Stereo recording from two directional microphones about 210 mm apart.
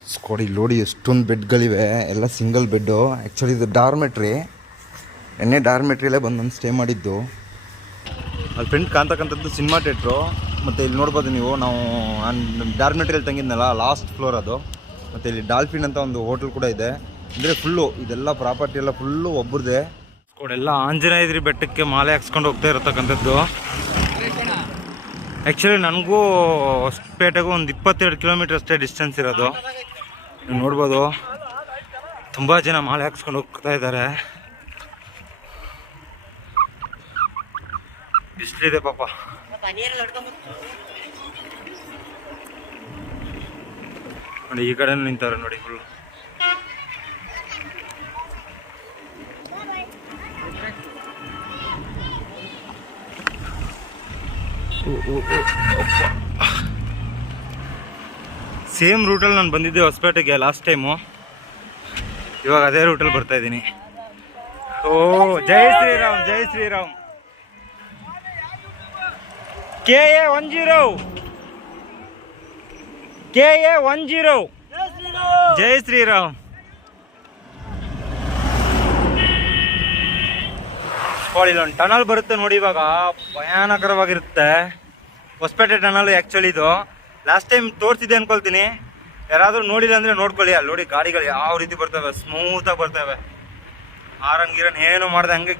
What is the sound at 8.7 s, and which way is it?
A man's voice, 10° right (ahead or behind).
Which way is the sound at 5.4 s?
10° right (ahead or behind).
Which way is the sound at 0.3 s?
10° right (ahead or behind).